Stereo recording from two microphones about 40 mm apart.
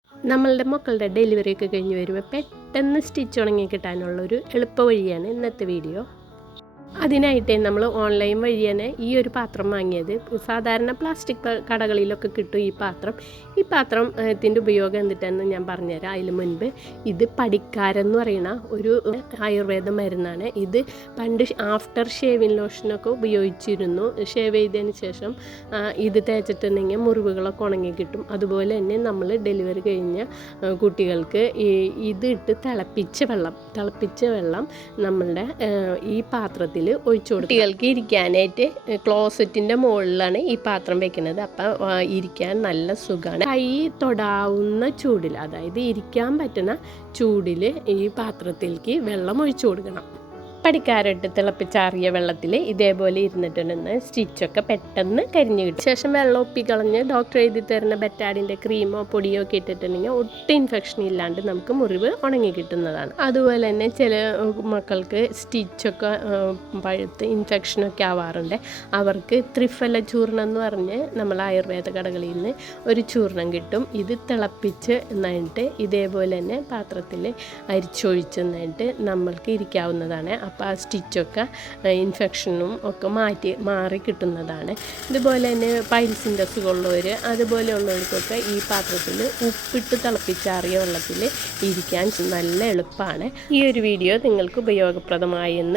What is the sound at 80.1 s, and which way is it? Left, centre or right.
Speech, right.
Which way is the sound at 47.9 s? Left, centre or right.
Centre.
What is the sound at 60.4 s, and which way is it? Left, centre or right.
A woman's voice, centre.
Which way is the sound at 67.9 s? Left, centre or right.
Right.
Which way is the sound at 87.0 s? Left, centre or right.
Centre.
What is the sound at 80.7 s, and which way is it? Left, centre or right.
Speech, centre.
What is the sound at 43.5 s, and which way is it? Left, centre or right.
Speech, centre.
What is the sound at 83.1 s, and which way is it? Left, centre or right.
Speech, right.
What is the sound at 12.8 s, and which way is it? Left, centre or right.
A woman's voice, centre.